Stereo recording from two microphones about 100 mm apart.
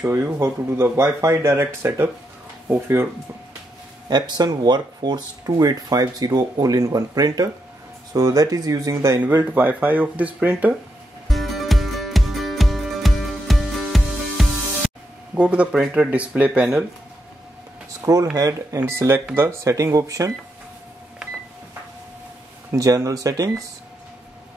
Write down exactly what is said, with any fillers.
show you how to do the Wi-Fi direct setup of your Epson Workforce two eight five zero all-in-one printer. So that is using the inbuilt Wi-Fi of this printer. Go to the printer display panel, scroll ahead and select the setting option, general settings,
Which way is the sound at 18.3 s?
35° right (ahead or behind).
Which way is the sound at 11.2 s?
Centre (ahead or behind).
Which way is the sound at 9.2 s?
20° right (ahead or behind).